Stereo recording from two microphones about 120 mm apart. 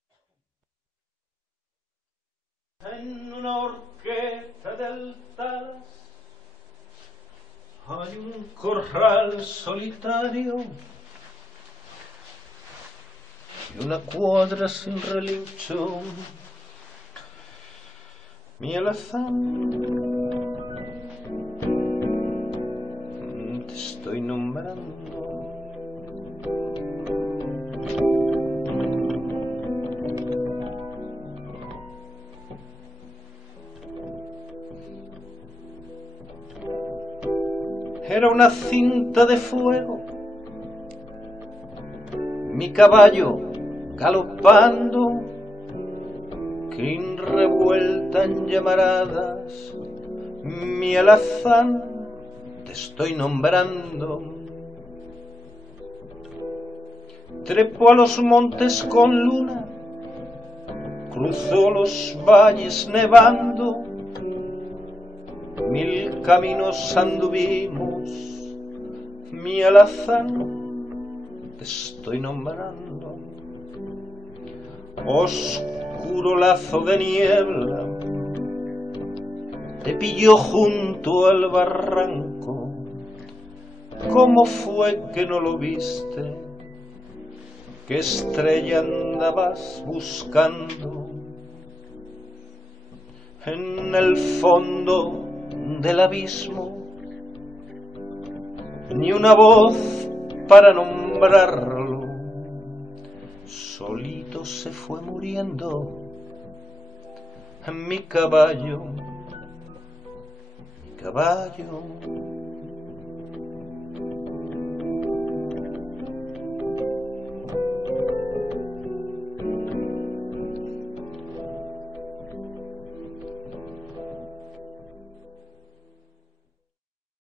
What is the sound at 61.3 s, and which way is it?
Music, 5° right (ahead or behind).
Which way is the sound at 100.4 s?
5° left (ahead or behind).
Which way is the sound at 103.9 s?
Centre (ahead or behind).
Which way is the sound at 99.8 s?
Centre (ahead or behind).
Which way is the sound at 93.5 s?
5° left (ahead or behind).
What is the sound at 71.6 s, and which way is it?
Speech, 5° left (ahead or behind).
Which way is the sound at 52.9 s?
5° left (ahead or behind).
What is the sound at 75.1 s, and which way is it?
Music, centre (ahead or behind).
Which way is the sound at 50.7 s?
Centre (ahead or behind).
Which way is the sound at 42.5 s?
5° left (ahead or behind).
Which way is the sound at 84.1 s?
5° left (ahead or behind).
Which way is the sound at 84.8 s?
5° left (ahead or behind).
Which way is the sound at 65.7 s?
5° left (ahead or behind).